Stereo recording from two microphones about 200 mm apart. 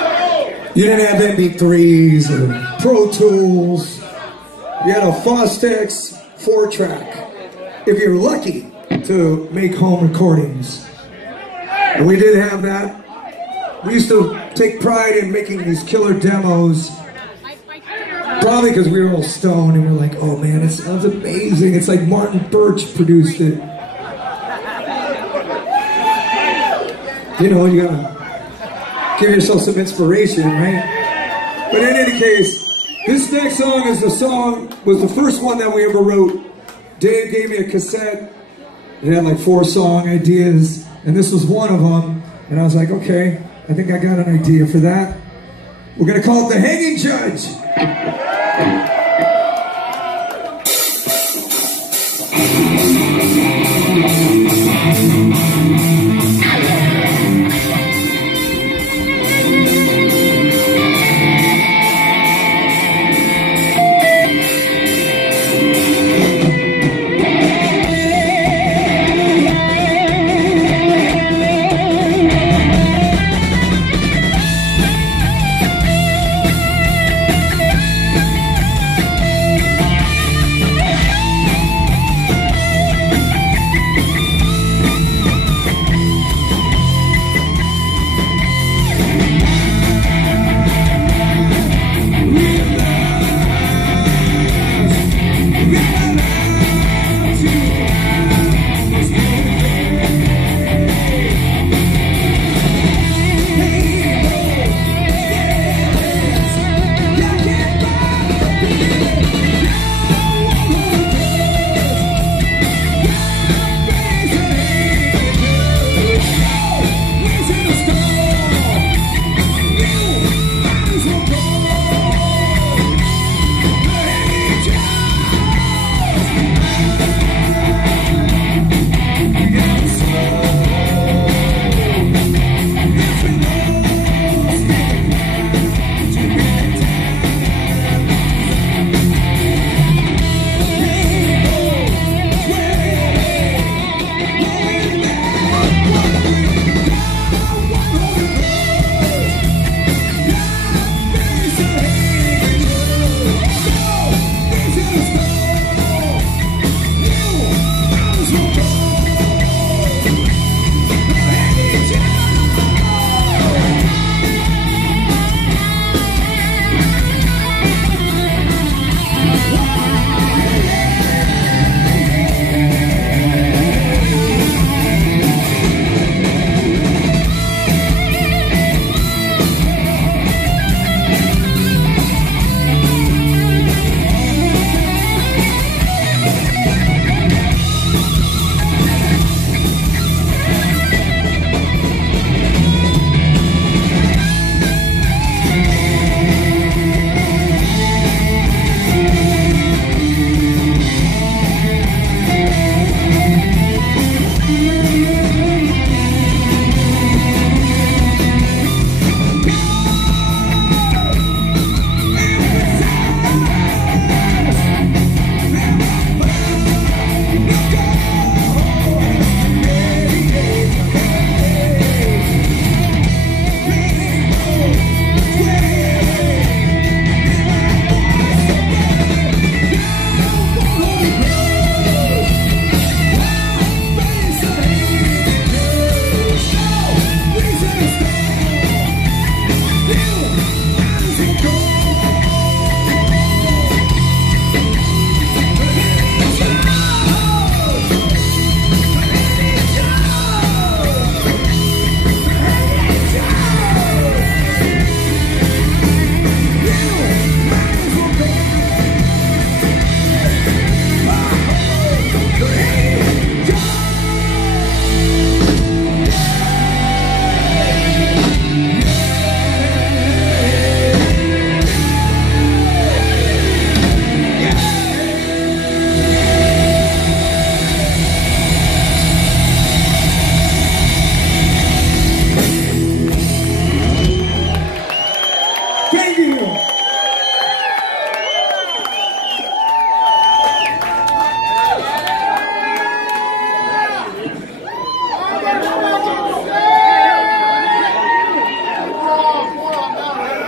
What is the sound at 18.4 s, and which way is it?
A man's voice, 70° right (ahead or behind).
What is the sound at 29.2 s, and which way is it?
Speech, 55° right (ahead or behind).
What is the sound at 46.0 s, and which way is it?
Speech, 90° right.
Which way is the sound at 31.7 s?
50° right (ahead or behind).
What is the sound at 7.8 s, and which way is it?
A man's voice, 55° right (ahead or behind).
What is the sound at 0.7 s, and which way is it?
Speech, 55° right (ahead or behind).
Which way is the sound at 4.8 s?
50° right (ahead or behind).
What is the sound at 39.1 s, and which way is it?
A man's voice, 60° right (ahead or behind).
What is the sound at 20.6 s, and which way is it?
A man's voice, 60° right (ahead or behind).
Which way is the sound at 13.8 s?
60° right (ahead or behind).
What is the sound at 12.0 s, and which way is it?
A man's voice, 65° right (ahead or behind).